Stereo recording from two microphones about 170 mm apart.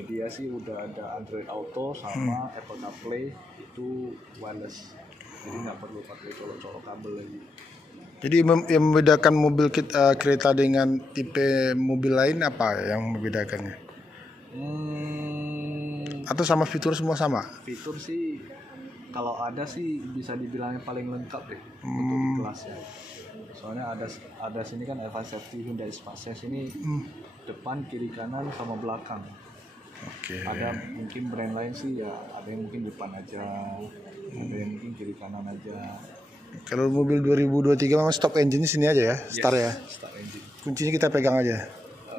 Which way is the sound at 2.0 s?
Centre (ahead or behind).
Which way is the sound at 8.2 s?
5° left (ahead or behind).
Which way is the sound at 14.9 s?
10° right (ahead or behind).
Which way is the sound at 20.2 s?
35° right (ahead or behind).